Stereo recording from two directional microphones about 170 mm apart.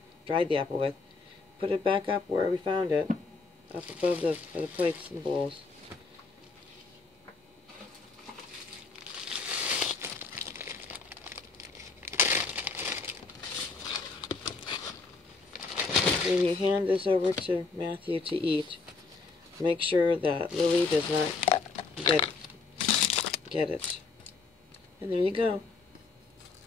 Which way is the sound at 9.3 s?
5° right (ahead or behind).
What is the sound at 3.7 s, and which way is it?
Speech, 10° right (ahead or behind).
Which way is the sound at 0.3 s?
30° right (ahead or behind).